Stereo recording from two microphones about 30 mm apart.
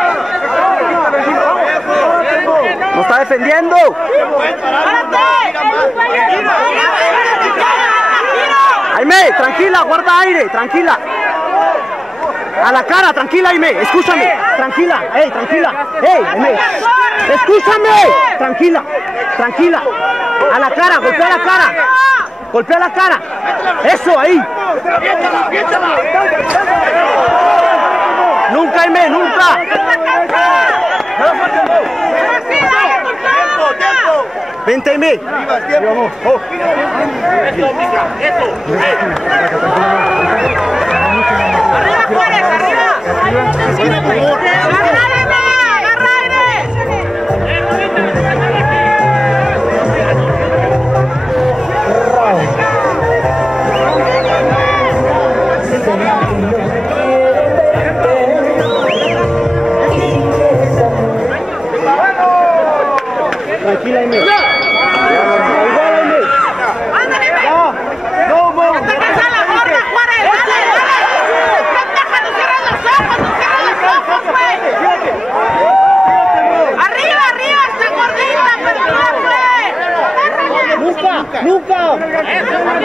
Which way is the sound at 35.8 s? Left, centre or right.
Centre.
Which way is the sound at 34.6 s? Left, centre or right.
Centre.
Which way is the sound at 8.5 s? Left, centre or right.
Centre.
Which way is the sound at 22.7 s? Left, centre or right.
Centre.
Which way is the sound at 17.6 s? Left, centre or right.
Centre.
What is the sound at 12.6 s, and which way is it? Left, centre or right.
Speech, centre.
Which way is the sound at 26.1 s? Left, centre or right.
Centre.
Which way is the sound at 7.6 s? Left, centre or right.
Centre.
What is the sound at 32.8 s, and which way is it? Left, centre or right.
Run, centre.